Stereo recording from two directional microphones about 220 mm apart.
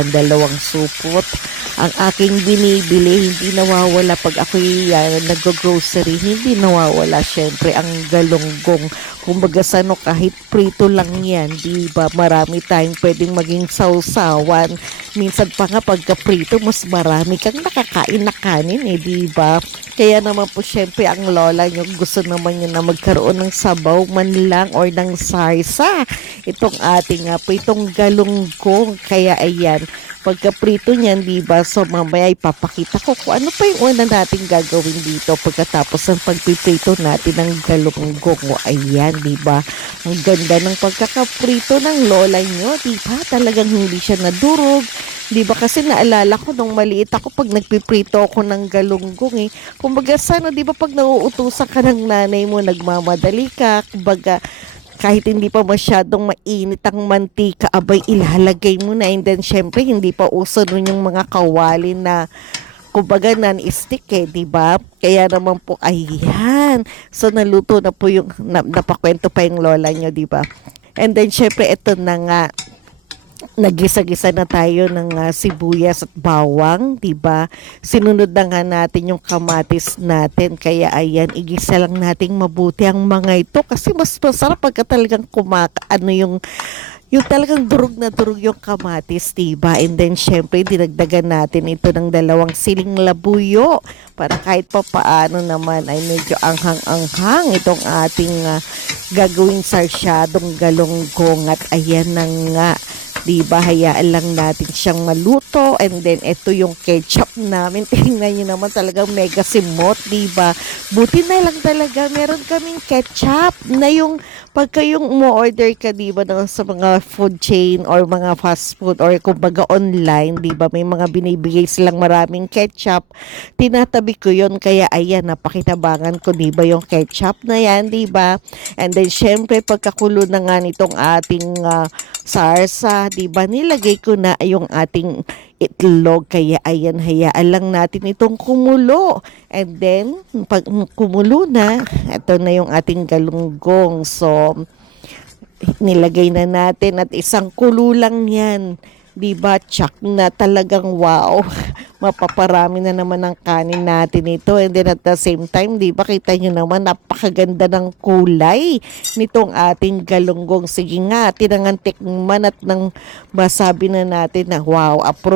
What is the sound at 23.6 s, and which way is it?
Speech, 35° right (ahead or behind).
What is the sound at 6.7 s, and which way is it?
Speech, 45° right (ahead or behind).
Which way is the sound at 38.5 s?
40° right (ahead or behind).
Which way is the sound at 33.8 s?
35° right (ahead or behind).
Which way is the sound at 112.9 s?
35° right (ahead or behind).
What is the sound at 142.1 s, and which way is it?
Speech, 30° right (ahead or behind).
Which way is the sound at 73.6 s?
40° right (ahead or behind).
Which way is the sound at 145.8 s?
35° right (ahead or behind).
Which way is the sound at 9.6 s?
35° right (ahead or behind).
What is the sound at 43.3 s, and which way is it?
Speech, 35° right (ahead or behind).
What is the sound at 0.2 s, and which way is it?
Speech, 45° right (ahead or behind).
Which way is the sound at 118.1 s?
35° right (ahead or behind).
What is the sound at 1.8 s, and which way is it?
Speech, 45° right (ahead or behind).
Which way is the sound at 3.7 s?
45° right (ahead or behind).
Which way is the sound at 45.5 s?
30° right (ahead or behind).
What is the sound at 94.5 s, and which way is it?
Speech, 40° right (ahead or behind).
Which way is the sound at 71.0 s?
40° right (ahead or behind).